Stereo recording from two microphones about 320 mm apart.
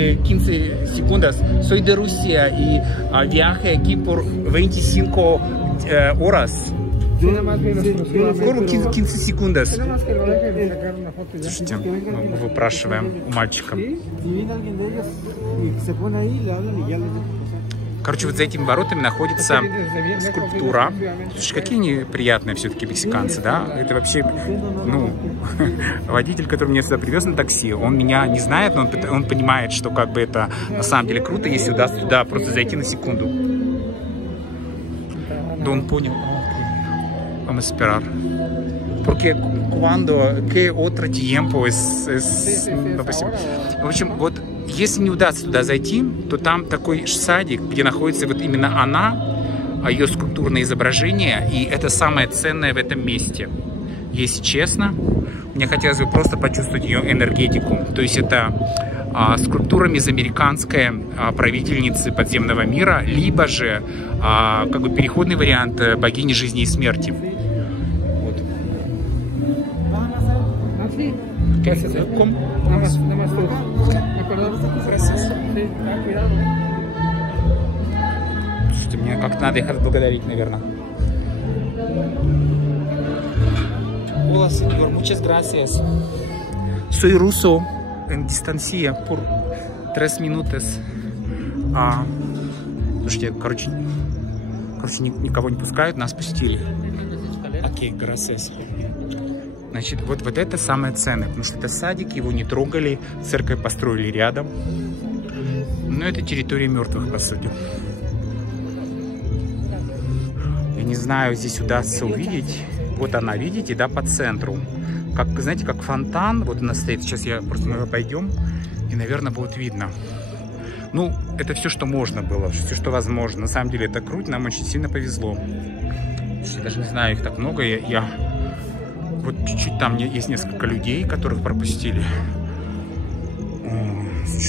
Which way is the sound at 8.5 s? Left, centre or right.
Centre.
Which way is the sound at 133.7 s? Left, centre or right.
Centre.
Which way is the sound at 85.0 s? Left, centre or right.
Left.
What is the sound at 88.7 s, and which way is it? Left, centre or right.
Speech, centre.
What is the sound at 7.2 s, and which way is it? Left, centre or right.
Speech, right.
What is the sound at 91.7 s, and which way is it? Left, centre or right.
Speech, centre.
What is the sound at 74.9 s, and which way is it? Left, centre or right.
Speech, left.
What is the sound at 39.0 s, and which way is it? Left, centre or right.
Speech, centre.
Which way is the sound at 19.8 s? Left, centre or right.
Right.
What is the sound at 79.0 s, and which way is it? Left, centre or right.
Speech, centre.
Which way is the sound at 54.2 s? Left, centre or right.
Centre.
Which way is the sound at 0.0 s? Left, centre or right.
Centre.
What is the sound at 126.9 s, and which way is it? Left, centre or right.
Speech, centre.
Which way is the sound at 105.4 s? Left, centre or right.
Centre.